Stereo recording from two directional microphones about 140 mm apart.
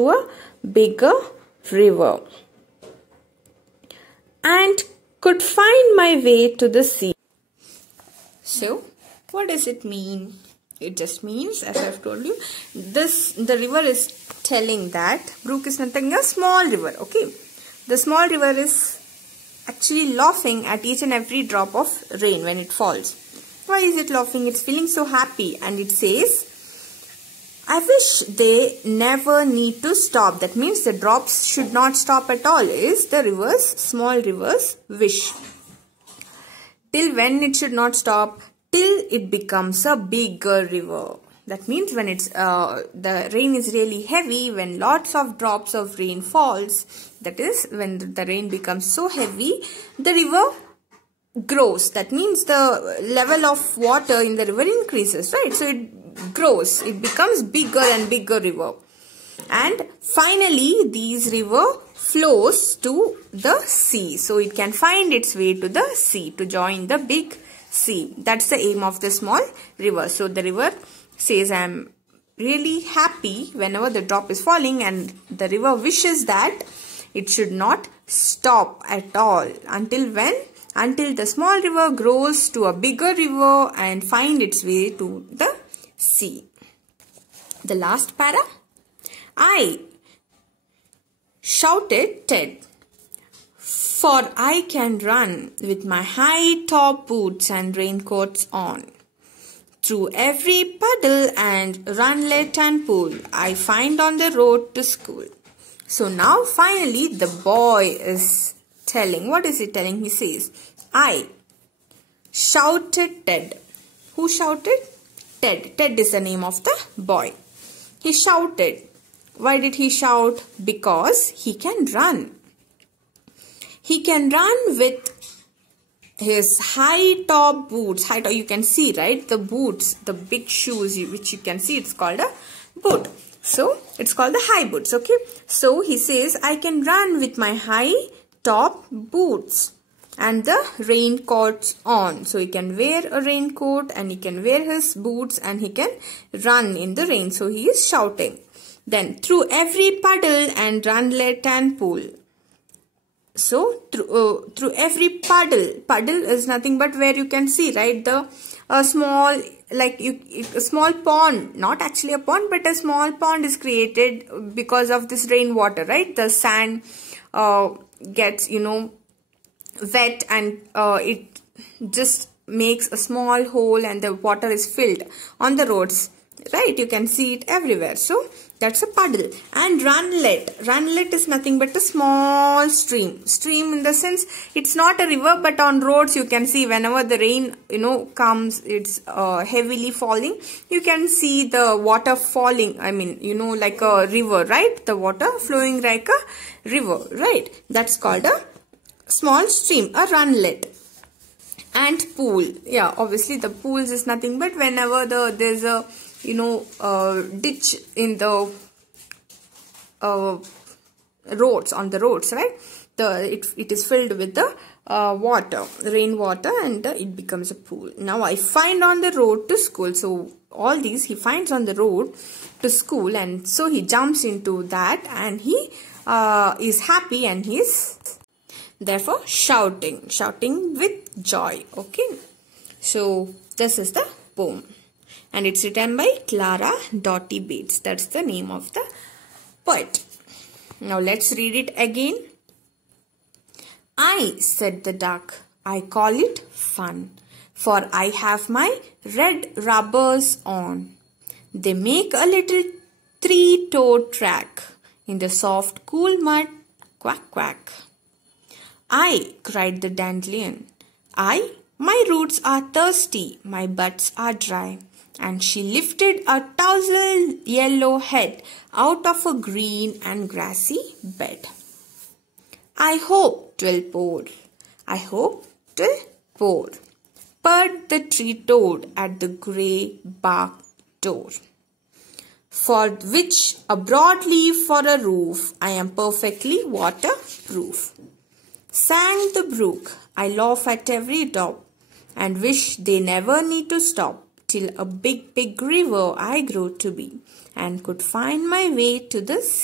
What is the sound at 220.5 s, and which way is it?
A woman's voice, 30° right (ahead or behind).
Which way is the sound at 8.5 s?
30° right (ahead or behind).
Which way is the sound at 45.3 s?
30° right (ahead or behind).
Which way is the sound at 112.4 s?
25° right (ahead or behind).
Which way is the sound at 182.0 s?
20° right (ahead or behind).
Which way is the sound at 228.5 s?
35° right (ahead or behind).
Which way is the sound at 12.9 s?
25° right (ahead or behind).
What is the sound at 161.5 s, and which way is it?
A woman's voice, 20° right (ahead or behind).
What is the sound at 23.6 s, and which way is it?
Speech, 25° right (ahead or behind).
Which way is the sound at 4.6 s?
10° right (ahead or behind).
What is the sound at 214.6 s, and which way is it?
A woman's voice, 15° right (ahead or behind).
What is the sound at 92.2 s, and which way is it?
Speech, 35° right (ahead or behind).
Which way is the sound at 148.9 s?
40° right (ahead or behind).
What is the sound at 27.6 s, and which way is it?
Speech, 25° right (ahead or behind).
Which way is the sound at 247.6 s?
25° right (ahead or behind).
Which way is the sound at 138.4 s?
20° right (ahead or behind).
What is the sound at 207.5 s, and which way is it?
Speech, 20° right (ahead or behind).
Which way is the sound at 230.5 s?
30° right (ahead or behind).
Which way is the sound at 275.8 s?
20° right (ahead or behind).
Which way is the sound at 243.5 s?
30° right (ahead or behind).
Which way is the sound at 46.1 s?
30° right (ahead or behind).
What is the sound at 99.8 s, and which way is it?
A woman's voice, 45° right (ahead or behind).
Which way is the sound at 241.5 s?
50° right (ahead or behind).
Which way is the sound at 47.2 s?
20° right (ahead or behind).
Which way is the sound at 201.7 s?
30° right (ahead or behind).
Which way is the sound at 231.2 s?
35° right (ahead or behind).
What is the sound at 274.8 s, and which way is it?
Speech, 25° right (ahead or behind).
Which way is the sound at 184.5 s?
15° right (ahead or behind).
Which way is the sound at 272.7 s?
30° right (ahead or behind).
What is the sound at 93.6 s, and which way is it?
A woman's voice, 40° right (ahead or behind).